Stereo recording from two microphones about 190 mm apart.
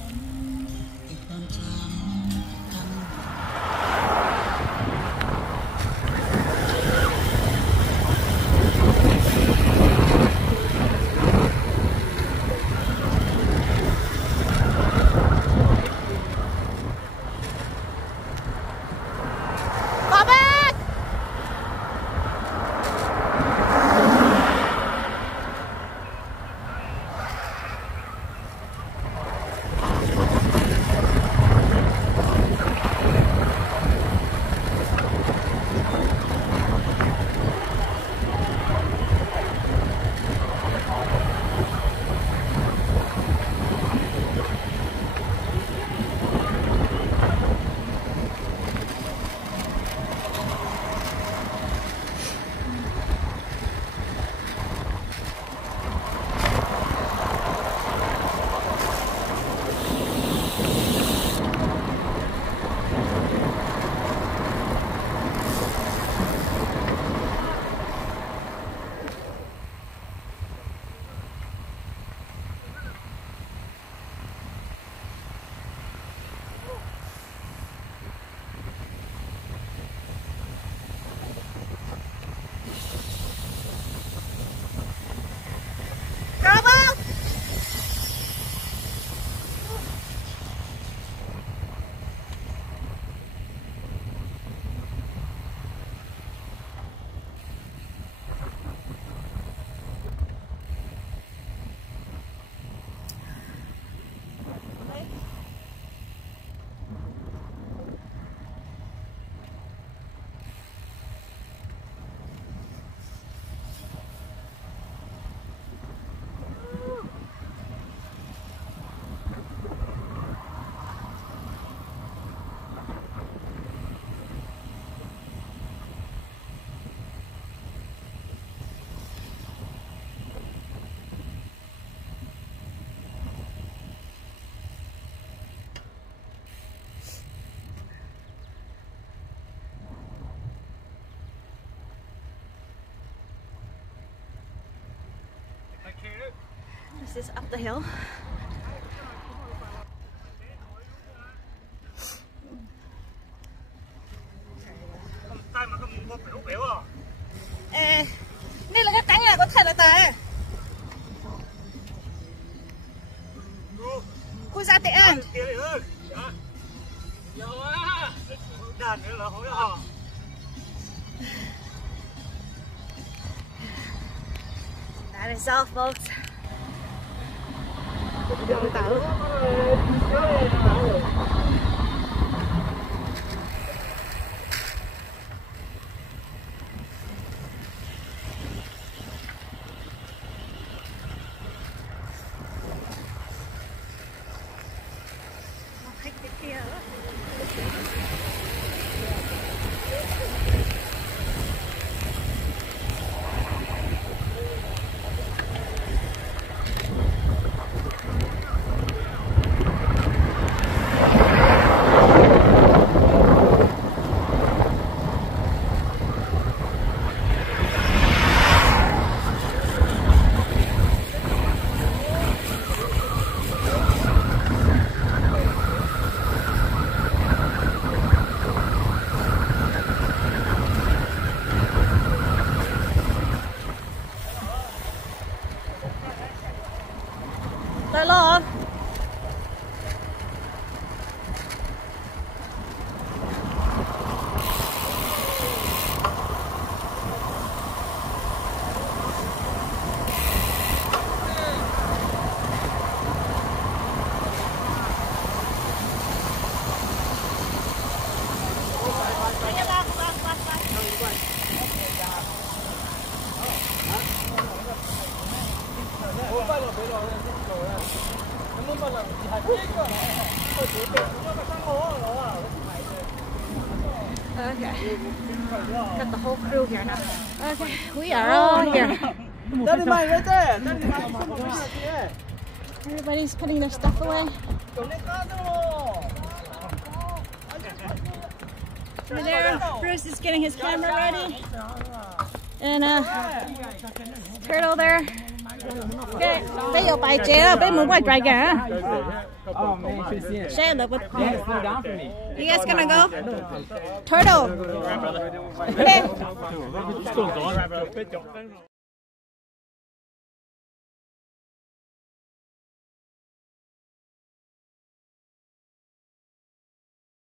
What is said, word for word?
This is up the hill. Ê, đây là cái cánh này có thật là tệ. Who's at the end? That is all, folks. Không tahu. Long. Okay, got the whole crew here now. Okay, we are all here. Everybody's putting their stuff away. Over there, Bruce is getting his camera ready. And uh, Turtle there. Okay, bây giờ bài chế bên muốn quay trái cả. Share with you guys gonna go? Turtle. Okay.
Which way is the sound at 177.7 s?
Centre (ahead or behind).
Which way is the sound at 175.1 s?
15° left (ahead or behind).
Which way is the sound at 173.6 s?
15° left (ahead or behind).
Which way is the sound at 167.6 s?
5° right (ahead or behind).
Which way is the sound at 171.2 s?
15° left (ahead or behind).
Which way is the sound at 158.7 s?
20° left (ahead or behind).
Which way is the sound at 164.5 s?
20° left (ahead or behind).